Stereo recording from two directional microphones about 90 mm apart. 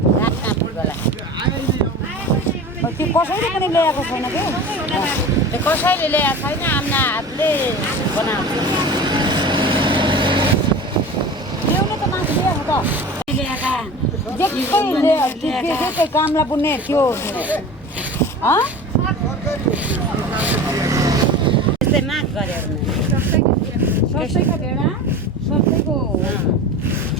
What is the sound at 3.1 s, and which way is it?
Speech, 30° left (ahead or behind).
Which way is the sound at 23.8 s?
25° right (ahead or behind).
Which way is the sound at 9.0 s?
55° right (ahead or behind).